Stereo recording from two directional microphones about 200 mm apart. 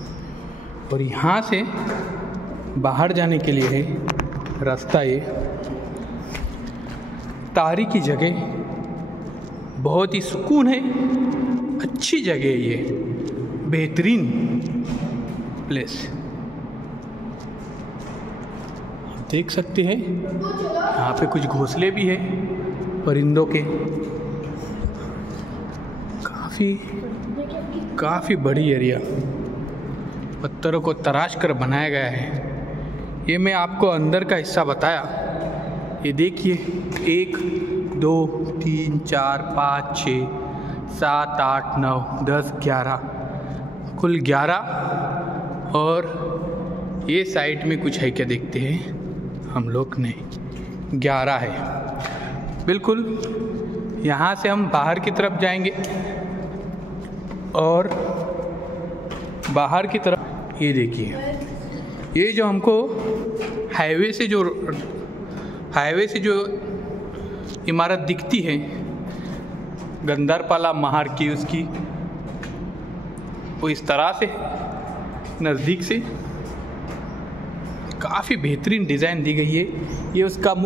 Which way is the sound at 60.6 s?
10° left (ahead or behind).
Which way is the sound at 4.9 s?
20° right (ahead or behind).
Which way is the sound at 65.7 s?
Centre (ahead or behind).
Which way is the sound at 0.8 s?
15° left (ahead or behind).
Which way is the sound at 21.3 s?
5° right (ahead or behind).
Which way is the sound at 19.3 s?
25° right (ahead or behind).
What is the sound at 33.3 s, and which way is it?
Mantra, 10° right (ahead or behind).